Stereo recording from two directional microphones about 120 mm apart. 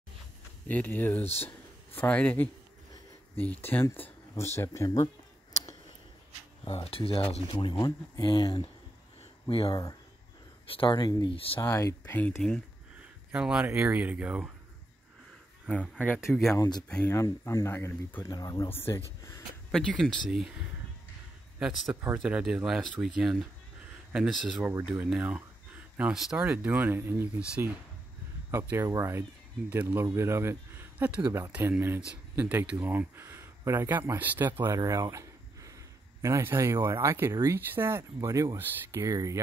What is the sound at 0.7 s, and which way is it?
Speech, 15° left (ahead or behind).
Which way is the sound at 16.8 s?
10° left (ahead or behind).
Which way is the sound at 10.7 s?
45° left (ahead or behind).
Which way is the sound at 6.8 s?
50° left (ahead or behind).